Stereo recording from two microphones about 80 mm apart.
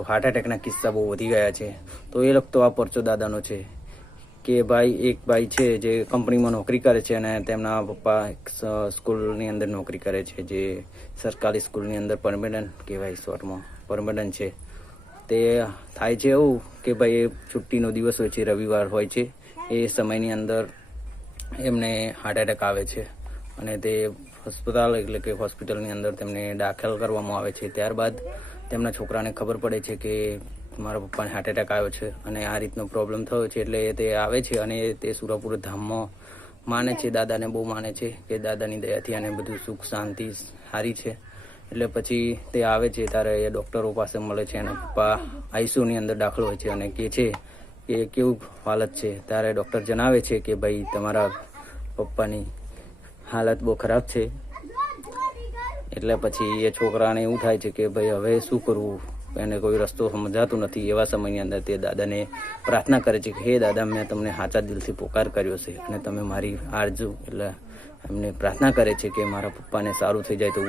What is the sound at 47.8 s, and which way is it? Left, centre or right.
Speech, centre.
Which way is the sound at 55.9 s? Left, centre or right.
Centre.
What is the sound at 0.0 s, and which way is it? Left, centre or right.
Speech, centre.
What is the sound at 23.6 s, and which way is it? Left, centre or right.
Speech, centre.